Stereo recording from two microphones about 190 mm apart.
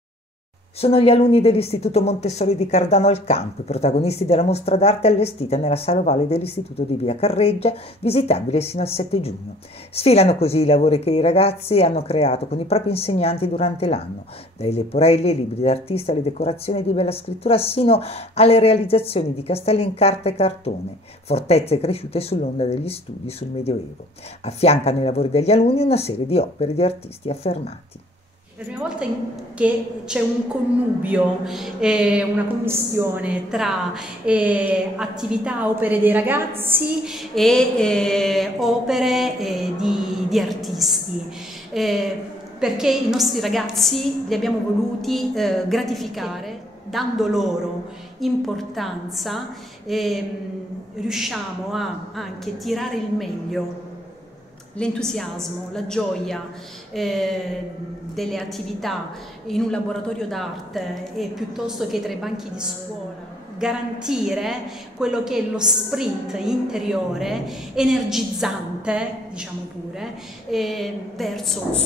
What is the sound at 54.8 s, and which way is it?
A woman's voice, 5° left (ahead or behind).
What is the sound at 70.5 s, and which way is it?
A woman's voice, centre (ahead or behind).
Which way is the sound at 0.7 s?
30° left (ahead or behind).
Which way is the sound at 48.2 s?
Centre (ahead or behind).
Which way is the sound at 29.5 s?
5° right (ahead or behind).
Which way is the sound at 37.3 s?
5° left (ahead or behind).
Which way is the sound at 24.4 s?
35° left (ahead or behind).